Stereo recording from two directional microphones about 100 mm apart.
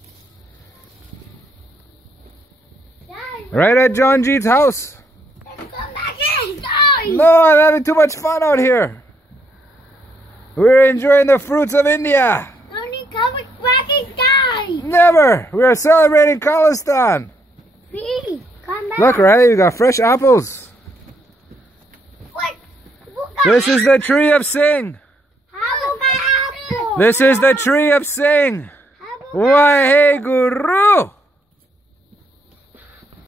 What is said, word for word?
Right at John Jeet's house. Come back in, guys. No, I'm having too much fun out here. We're enjoying the fruits of India. Only coming back in, guys. Never. We are celebrating Khalistan. Please, come back. Look, Riley, we got fresh apples. What? This is the tree of Singh. How about This is the tree of Singh. Waheguru.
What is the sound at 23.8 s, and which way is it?
Speech, 15° left (ahead or behind).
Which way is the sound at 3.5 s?
25° left (ahead or behind).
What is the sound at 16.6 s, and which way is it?
Speech, 35° left (ahead or behind).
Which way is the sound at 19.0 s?
25° left (ahead or behind).